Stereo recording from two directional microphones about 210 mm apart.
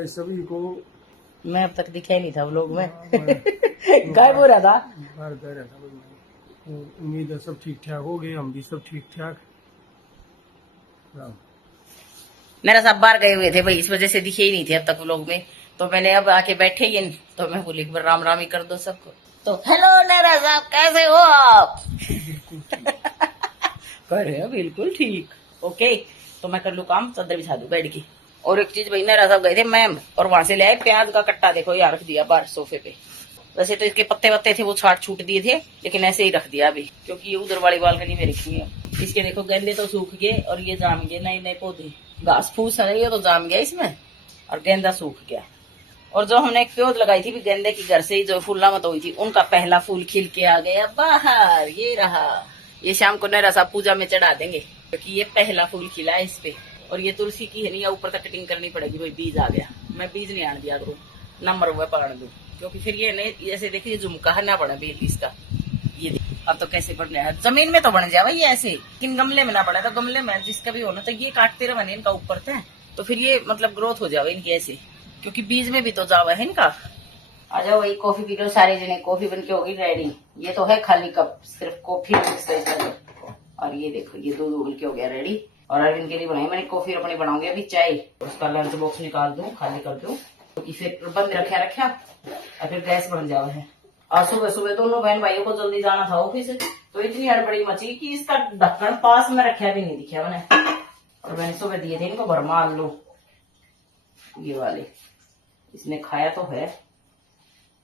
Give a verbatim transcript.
सभी को मैं अब तक दिखाई नहीं था व्लॉग में। गायब हो रहा था, बाहर जा रहा था। उम्मीद है सब ठीक ठाक हो गए, हम भी सब ठीक ठाक। मेरा सब बाहर गए हुए थे भाई, इस वजह से दिखे ही नहीं थे अब तक व्लॉग में। तो मैंने अब आके बैठे ही, तो मैं बोली एक बार राम राम ही कर दो सबको। तो हेलो नेरा साहब, कैसे हो आप? कर रहे हो बिल्कुल ठीक, ओके। तो मैं कर लू काम, चादर बिछा दूं बेड की। और एक चीज भाई, नेरा साहब गए थे मैम, और वहां से ले आए प्याज का कट्टा। देखो यार, रख दिया बाहर सोफे पे। वैसे तो इसके पत्ते पत्ते थे वो छाट छूट दिए थे, लेकिन ऐसे ही रख दिया अभी, क्योंकि ये उधर वाली बालकनी में रखी है। इसके देखो गेंदे तो सूख गए और ये जाम गए, नए नए पौधे। घास फूस है ये तो जाम गया इसमें, और गेंदा सूख गया। और जो हमने एक पौध लगाई थी भी गेंदे की, घर से ही जो फूला मत हुई थी, उनका पहला फूल खिल के आ गया बाहर। ये रहा, ये शाम को नेरा साहब पूजा में चढ़ा देंगे, क्योंकि ये पहला फूल खिला है इस पे। और ये तुलसी की है नहीं, ऊपर तक कटिंग करनी पड़ेगी भाई, बीज आ गया। मैं बीज नहीं आने दिया करूँ, नंबर हुआ पकड़ दू, क्योंकि फिर ये नहीं ऐसे देखिए झुमका ना बना बेल इसका। ये अब तो कैसे बढ़ने है, जमीन में तो बन जाए भाई ऐसे, लेकिन गमले में ना पड़ा। तो गमले में जिसका भी होना, तो ये काटते रहे इनका ऊपर थे, तो फिर ये मतलब ग्रोथ हो जावे इनकी ऐसे, क्योंकि बीज में भी तो जावा है इनका। आ जाओ भाई, कॉफी पी लो सारे जने। कॉफी बन के होगी रेडी। ये तो है खाली कप, सिर्फ कॉफी मिक्स है। और ये देखो, ये दूध उबल के हो गया रेडी। और अरविंद के लिए बनाई मैंने कॉफी, अपनी बनाऊंगी अभी चाय। उसका लंच बॉक्स निकाल दूं, खाली कर दूं, क्योंकि फिर बंद रखा रखा और फिर गैस बन जावा है। और सुबह सुबह दोनों बहन भाइयों को जल्दी जाना था ऑफिस, तो इतनी हड़बड़ी मची कि इसका ढक्कन पास में रखा भी नहीं दिखा मैंने। और मैंने सुबह दिए थे इनको भरमा आलू, ये वाले। इसने खाया तो है,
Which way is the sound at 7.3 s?
5° left (ahead or behind).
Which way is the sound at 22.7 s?
15° right (ahead or behind).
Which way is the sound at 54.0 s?
25° right (ahead or behind).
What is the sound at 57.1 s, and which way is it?
Speech, 15° right (ahead or behind).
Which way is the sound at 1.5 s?
35° left (ahead or behind).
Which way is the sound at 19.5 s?
20° right (ahead or behind).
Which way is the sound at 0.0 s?
15° left (ahead or behind).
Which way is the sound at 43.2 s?
15° right (ahead or behind).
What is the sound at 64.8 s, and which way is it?
A woman's voice, 25° right (ahead or behind).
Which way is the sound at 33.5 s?
10° right (ahead or behind).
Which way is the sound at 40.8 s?
20° right (ahead or behind).